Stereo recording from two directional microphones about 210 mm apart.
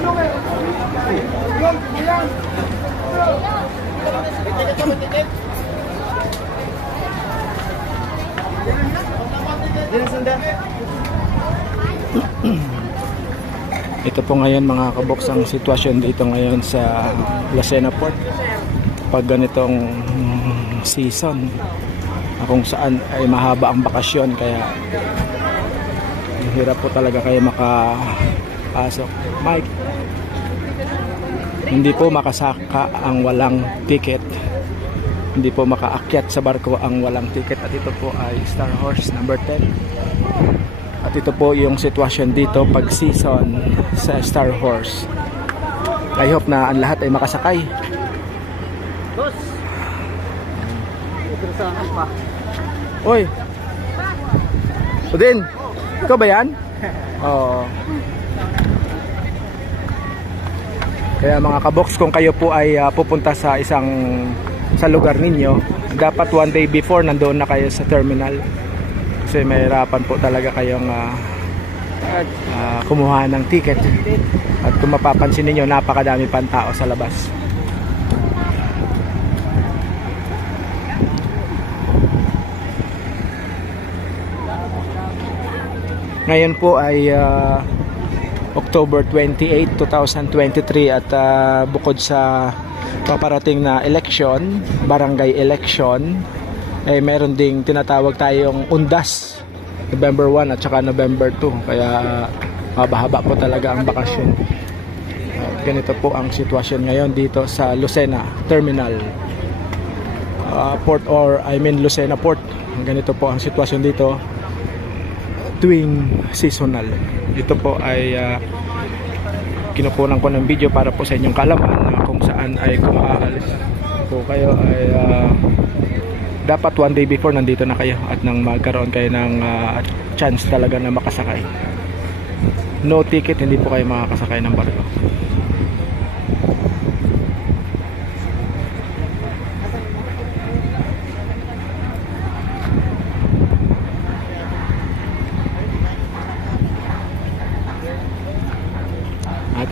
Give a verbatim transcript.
Ito po ngayon mga kaboks ang sitwasyon dito ngayon sa Lucena Port pag ganitong season kung saan ay mahaba ang bakasyon, kaya hirap po talaga kayo makapasok. Mike, hindi po makasaka ang walang ticket, hindi po makaakyat sa barko ang walang ticket. At ito po ay Star Horse number ten. At ito po yung sitwasyon dito pag season sa Star Horse. I hope na ang lahat ay makasakay. Boss, interesahan pa. Oy, Udin, ikaw ba yan? Oo. Kaya mga kaboks, kung kayo po ay uh, pupunta sa isang sa lugar ninyo, dapat one day before nandoon na kayo sa terminal. Kasi mahirapan po talaga kayong uh, uh, kumuha ng ticket. At kung mapapansin ninyo, napakadami pang tao sa labas. Ngayon po ay uh, October twenty-eight, two thousand twenty-three at uh, bukod sa paparating na election, barangay election, eh meron ding tinatawag tayong undas, November one at saka November two, kaya uh, mahaba-haba po talaga ang bakasyon. At ganito po ang sitwasyon ngayon dito sa Lucena Terminal uh, Port, or I mean Lucena Port. Ganito po ang sitwasyon dito tuwing seasonal. Ito po ay uh, kinukunan ko ng video para po sa inyong kalaman na kung saan ay kung aalis po kayo ay uh, dapat one day before nandito na kayo at nang magkaroon kayo ng uh, chance talaga na makasakay. No ticket, hindi po kayo makakasakay ng barko.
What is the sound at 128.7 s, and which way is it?
Speech, 15° right (ahead or behind).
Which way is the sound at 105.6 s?
15° left (ahead or behind).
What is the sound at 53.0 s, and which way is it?
Speech, 20° left (ahead or behind).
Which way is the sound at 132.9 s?
20° right (ahead or behind).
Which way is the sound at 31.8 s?
35° left (ahead or behind).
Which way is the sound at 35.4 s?
25° left (ahead or behind).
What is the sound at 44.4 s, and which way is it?
Speech, 20° left (ahead or behind).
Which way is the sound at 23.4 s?
30° left (ahead or behind).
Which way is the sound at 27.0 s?
40° left (ahead or behind).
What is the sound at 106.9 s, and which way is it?
Speech, 20° left (ahead or behind).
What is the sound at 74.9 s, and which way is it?
Speech, 15° left (ahead or behind).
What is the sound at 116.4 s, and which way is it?
Speech, 15° left (ahead or behind).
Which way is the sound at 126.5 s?
20° right (ahead or behind).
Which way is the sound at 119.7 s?
5° left (ahead or behind).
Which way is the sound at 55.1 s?
20° left (ahead or behind).